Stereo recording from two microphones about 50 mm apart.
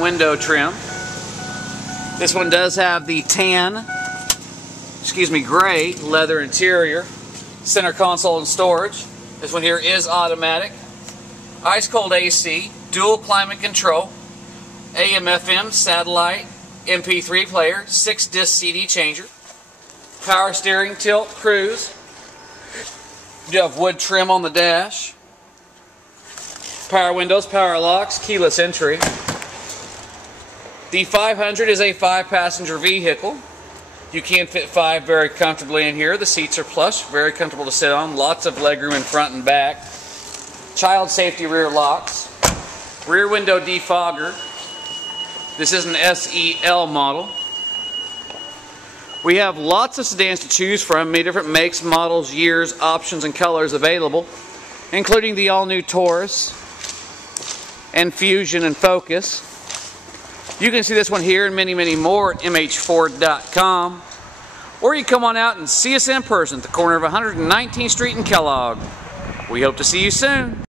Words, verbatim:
window trim. This one does have the tan, excuse me, gray leather interior, center console and storage. This one here is automatic. Ice cold A C, dual climate control, A M F M, satellite, M P three player, six disc C D changer, power steering, tilt, cruise. You do have wood trim on the dash. Power windows, power locks, keyless entry. The five hundred is a five passenger vehicle. You can fit five very comfortably in here. The seats are plush, very comfortable to sit on. Lots of legroom in front and back. Child safety rear locks. Rear window defogger. This is an S E L model. We have lots of sedans to choose from, many different makes, models, years, options, and colors available, including the all-new Taurus and Fusion and Focus. You can see this one here and many, many more at M H Ford dot com. Or you come on out and see us in person at the corner of one hundred nineteenth Street in Kellogg. We hope to see you soon.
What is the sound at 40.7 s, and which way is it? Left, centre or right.
A man's voice, right.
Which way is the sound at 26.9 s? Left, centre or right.
Centre.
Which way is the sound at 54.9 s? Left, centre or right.
Left.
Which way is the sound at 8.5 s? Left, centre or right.
Centre.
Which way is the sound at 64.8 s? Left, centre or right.
Centre.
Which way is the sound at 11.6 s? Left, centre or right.
Centre.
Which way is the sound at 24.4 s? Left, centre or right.
Centre.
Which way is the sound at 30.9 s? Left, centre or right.
Centre.